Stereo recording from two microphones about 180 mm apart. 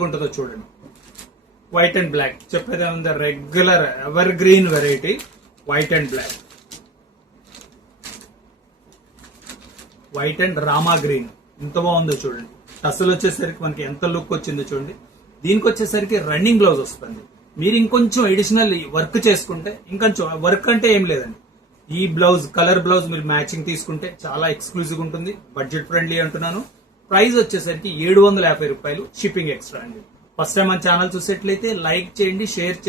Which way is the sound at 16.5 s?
20° left (ahead or behind).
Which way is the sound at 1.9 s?
20° left (ahead or behind).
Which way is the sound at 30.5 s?
15° left (ahead or behind).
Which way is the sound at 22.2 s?
20° left (ahead or behind).